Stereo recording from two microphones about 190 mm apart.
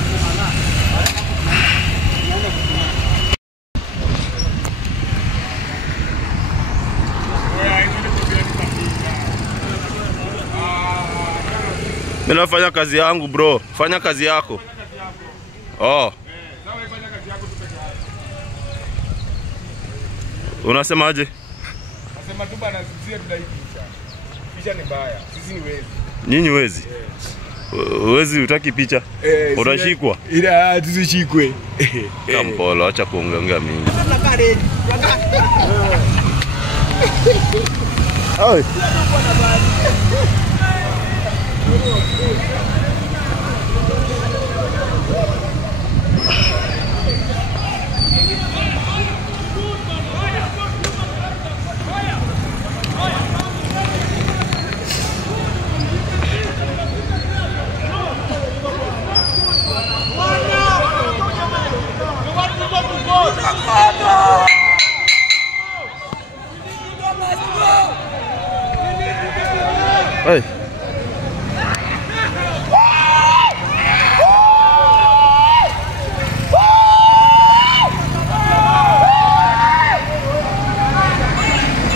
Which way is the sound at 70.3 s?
5° left (ahead or behind).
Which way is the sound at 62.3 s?
Centre (ahead or behind).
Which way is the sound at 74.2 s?
40° right (ahead or behind).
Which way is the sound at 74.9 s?
40° right (ahead or behind).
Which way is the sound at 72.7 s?
45° right (ahead or behind).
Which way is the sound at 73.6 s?
45° left (ahead or behind).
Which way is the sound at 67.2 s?
60° right (ahead or behind).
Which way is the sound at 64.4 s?
60° right (ahead or behind).